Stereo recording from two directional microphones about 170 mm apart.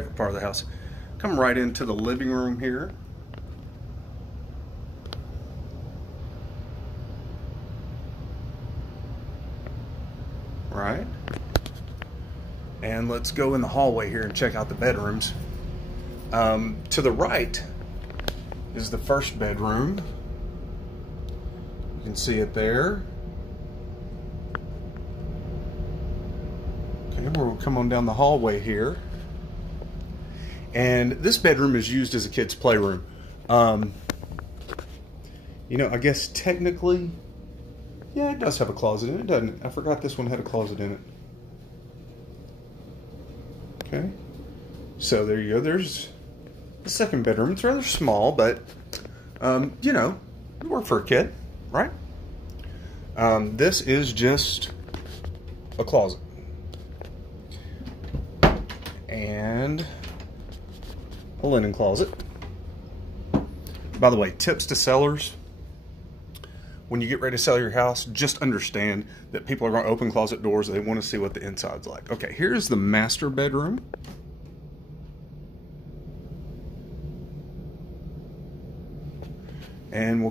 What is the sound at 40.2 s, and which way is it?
Speech, 45° left (ahead or behind).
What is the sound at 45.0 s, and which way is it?
Speech, 55° left (ahead or behind).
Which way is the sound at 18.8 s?
30° left (ahead or behind).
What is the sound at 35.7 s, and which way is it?
Speech, 50° left (ahead or behind).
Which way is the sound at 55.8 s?
30° left (ahead or behind).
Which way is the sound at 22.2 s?
30° left (ahead or behind).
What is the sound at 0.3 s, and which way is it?
Speech, 15° left (ahead or behind).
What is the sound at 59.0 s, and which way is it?
Speech, 25° left (ahead or behind).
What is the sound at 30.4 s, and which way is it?
Speech, 20° left (ahead or behind).